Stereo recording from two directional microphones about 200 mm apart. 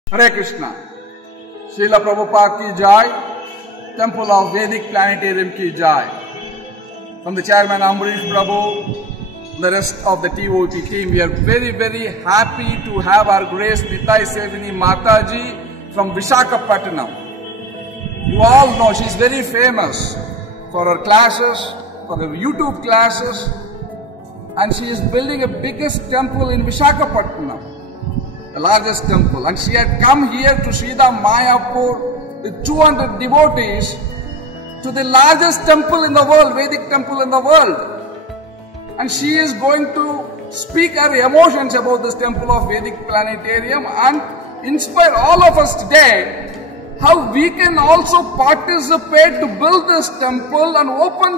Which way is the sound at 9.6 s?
15° right (ahead or behind).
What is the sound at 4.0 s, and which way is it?
A man's voice, 15° right (ahead or behind).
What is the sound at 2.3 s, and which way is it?
A man's voice, 15° right (ahead or behind).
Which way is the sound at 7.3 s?
15° right (ahead or behind).